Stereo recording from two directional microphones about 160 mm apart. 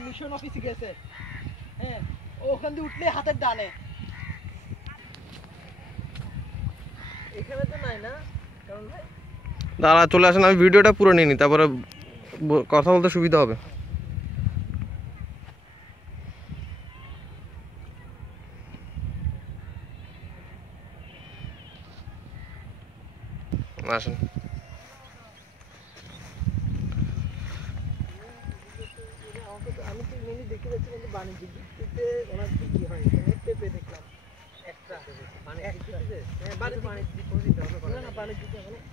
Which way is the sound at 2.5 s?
55° left (ahead or behind).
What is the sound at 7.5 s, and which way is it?
Speech, 5° left (ahead or behind).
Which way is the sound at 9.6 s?
Centre (ahead or behind).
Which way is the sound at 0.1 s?
40° left (ahead or behind).